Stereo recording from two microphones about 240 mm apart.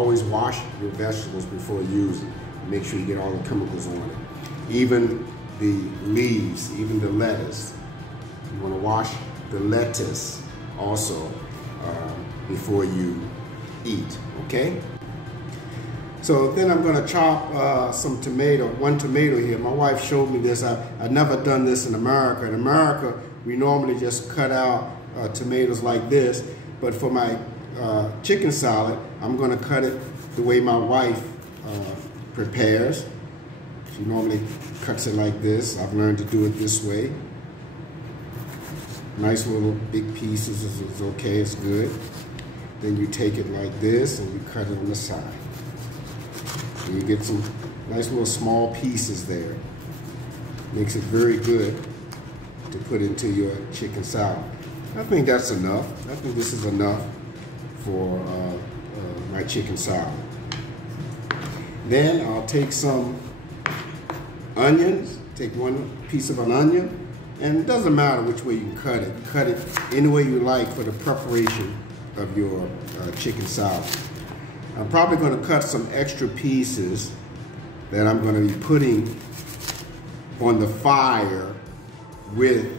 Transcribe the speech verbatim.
Always wash your vegetables before using. Make sure you get all the chemicals on it. Even the leaves, even the lettuce. You want to wash the lettuce also uh, before you eat, okay? So then I'm going to chop uh, some tomato, one tomato here. My wife showed me this. I, I've never done this in America. In America, we normally just cut out uh, tomatoes like this, but for my uh, chicken salad, I'm going to cut it the way my wife uh, prepares. She normally cuts it like this. I've learned to do it this way. Nice little big pieces is, is okay, it's good. Then you take it like this and you cut it on the side. And you get some nice little small pieces there. Makes it very good to put into your chicken salad. I think that's enough. I think this is enough for uh, uh, my chicken salad. Then I'll take some onions, take one piece of an onion, and it doesn't matter which way you can cut it. Cut it any way you like for the preparation of your uh, chicken salad. I'm probably going to cut some extra pieces that I'm going to be putting on the fire with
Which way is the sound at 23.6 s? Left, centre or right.
Left.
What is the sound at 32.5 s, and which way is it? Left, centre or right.
A man's voice, left.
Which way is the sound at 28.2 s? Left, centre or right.
Left.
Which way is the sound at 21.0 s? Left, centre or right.
Left.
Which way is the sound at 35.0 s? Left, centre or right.
Left.